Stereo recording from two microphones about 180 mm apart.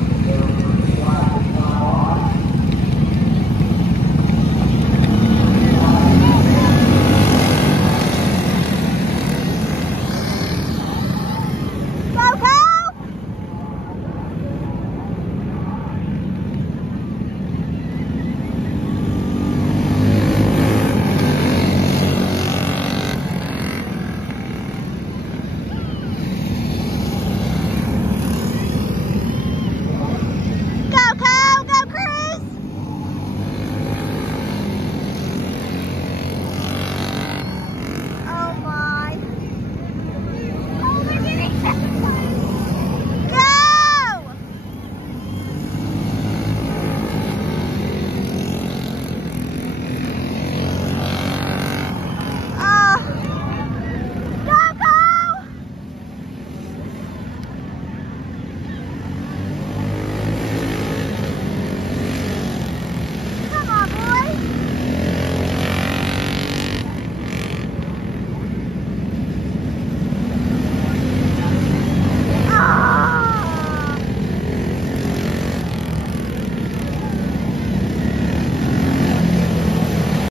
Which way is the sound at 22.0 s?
15° left (ahead or behind).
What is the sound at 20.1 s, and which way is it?
Vehicle, centre (ahead or behind).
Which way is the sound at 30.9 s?
20° left (ahead or behind).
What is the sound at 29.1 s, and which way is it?
Vehicle, 50° right (ahead or behind).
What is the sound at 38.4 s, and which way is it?
Child singing, 15° left (ahead or behind).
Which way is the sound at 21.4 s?
60° left (ahead or behind).